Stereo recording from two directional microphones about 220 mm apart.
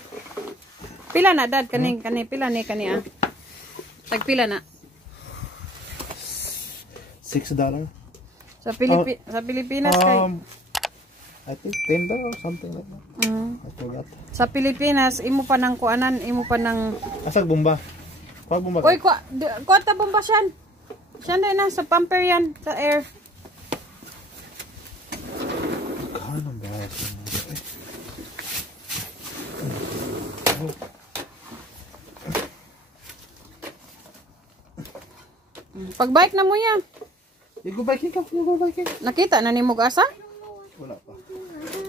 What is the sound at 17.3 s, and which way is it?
Speech, 35° left (ahead or behind).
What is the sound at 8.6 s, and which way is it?
A woman's voice, 10° right (ahead or behind).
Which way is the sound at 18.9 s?
20° right (ahead or behind).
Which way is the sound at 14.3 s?
10° right (ahead or behind).